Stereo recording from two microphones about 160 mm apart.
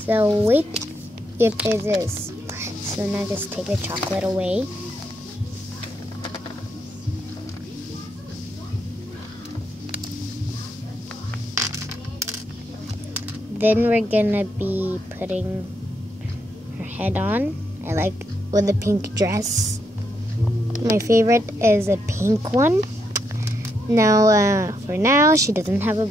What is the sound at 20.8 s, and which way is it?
Speech, 20° right (ahead or behind).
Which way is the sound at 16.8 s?
10° right (ahead or behind).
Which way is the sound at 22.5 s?
15° right (ahead or behind).